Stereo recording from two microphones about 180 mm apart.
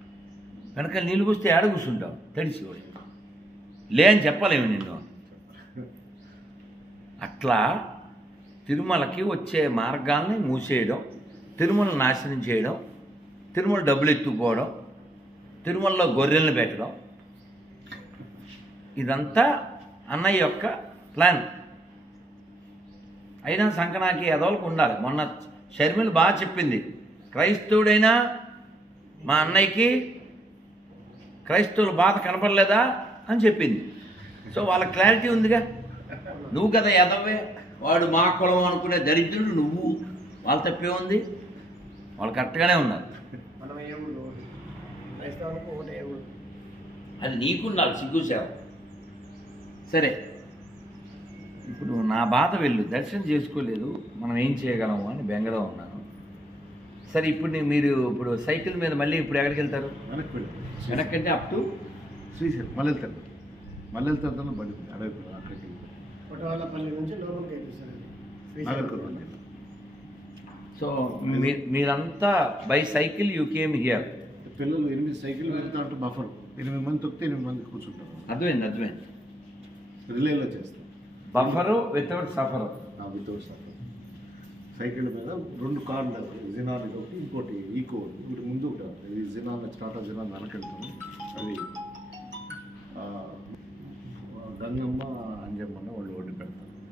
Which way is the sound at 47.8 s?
40° left (ahead or behind).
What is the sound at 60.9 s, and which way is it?
A man's voice, 50° left (ahead or behind).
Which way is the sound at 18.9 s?
10° left (ahead or behind).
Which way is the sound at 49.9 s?
60° left (ahead or behind).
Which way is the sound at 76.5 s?
10° right (ahead or behind).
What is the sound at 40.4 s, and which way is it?
A man's voice, 55° left (ahead or behind).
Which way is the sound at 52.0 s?
Centre (ahead or behind).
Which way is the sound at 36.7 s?
60° left (ahead or behind).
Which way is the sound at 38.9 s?
55° left (ahead or behind).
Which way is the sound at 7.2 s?
5° left (ahead or behind).